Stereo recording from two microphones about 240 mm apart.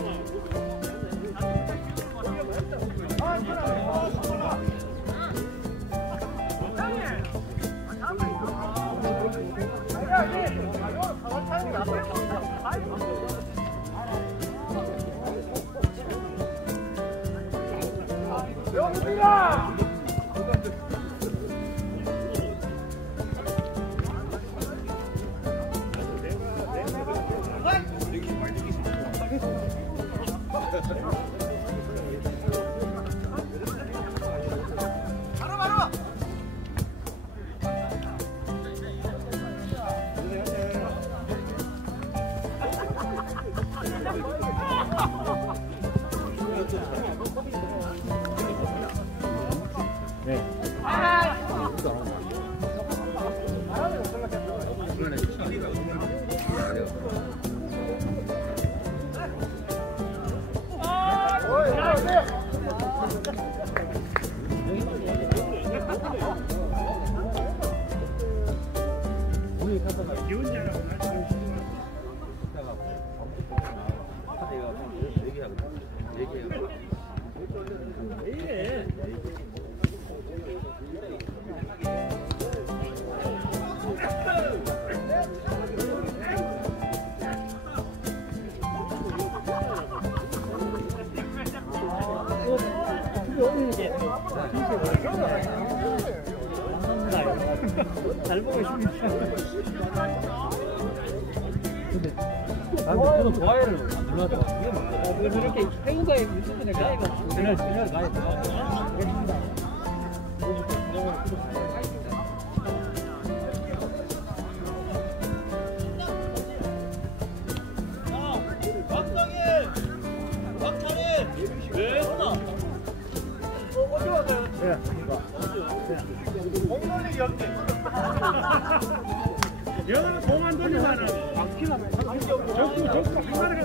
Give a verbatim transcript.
영준아! 바로 바로! 네. 아! 잘 보고 있습니다. 근데 나는 좋아요를 안 눌러서 이렇게 태우가에 유튜브에 가입을 그날 그날 가입 공놀이 연기. 여기는 공 안 돌리면은 바퀴만 적고 적고 한 마리가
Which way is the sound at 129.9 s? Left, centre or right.
Right.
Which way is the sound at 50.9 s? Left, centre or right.
Centre.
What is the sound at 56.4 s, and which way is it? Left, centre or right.
Music, centre.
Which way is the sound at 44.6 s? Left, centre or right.
Centre.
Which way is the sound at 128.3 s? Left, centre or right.
Right.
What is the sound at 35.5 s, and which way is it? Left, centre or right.
Music, centre.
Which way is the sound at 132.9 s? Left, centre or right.
Right.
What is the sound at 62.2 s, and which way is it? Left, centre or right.
Music, centre.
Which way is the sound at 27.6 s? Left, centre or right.
Left.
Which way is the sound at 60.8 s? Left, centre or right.
Centre.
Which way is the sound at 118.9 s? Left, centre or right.
Left.